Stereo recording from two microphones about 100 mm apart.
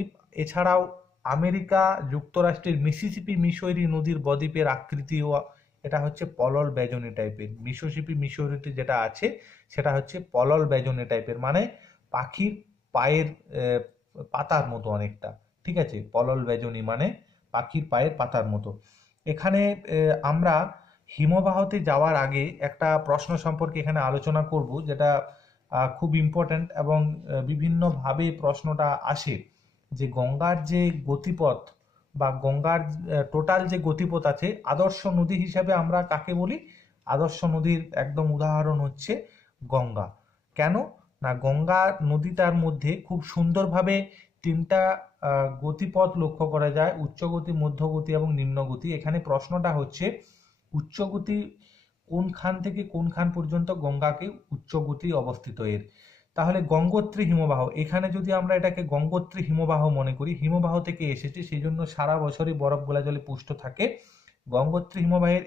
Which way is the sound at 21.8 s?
20° right (ahead or behind).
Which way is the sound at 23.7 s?
20° right (ahead or behind).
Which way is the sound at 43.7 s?
15° right (ahead or behind).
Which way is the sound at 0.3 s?
15° right (ahead or behind).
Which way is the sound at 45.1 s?
30° right (ahead or behind).